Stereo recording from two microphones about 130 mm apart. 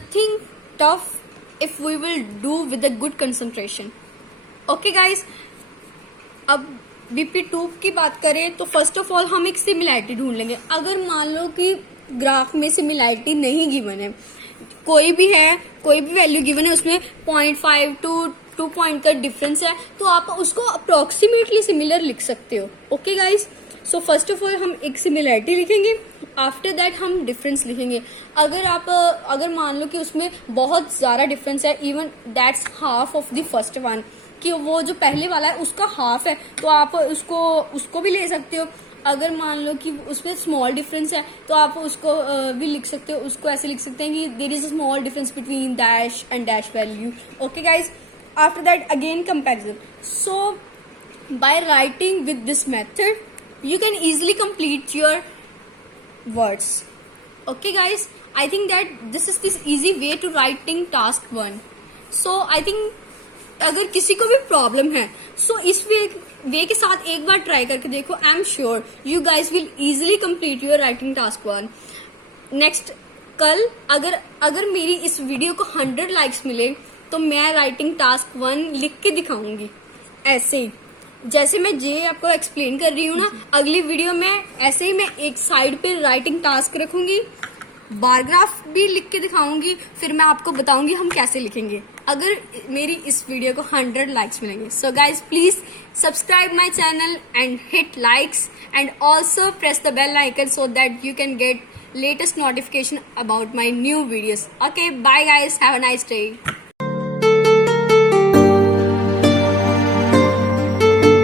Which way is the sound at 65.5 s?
50° left (ahead or behind).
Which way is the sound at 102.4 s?
90° left.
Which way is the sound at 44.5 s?
50° left (ahead or behind).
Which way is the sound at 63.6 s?
60° left (ahead or behind).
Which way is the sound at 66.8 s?
55° left (ahead or behind).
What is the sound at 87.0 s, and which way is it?
A woman's voice, 90° left.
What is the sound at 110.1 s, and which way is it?
Music, centre (ahead or behind).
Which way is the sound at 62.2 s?
55° left (ahead or behind).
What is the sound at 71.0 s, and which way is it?
A woman's voice, 60° left (ahead or behind).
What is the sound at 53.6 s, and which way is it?
A woman's voice, 50° left (ahead or behind).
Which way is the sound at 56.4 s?
55° left (ahead or behind).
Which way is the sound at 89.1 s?
90° left.